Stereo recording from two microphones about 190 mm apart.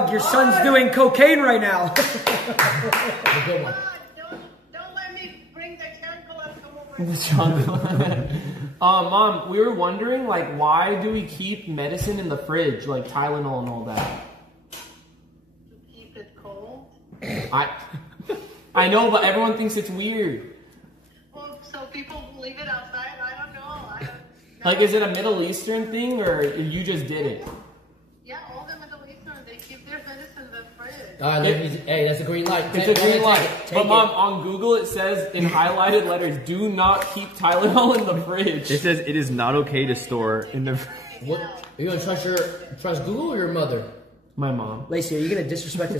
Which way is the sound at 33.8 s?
25° right (ahead or behind).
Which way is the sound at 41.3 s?
30° left (ahead or behind).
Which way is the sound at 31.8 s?
30° left (ahead or behind).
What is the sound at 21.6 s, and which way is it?
A woman's voice, 20° right (ahead or behind).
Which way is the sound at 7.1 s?
25° right (ahead or behind).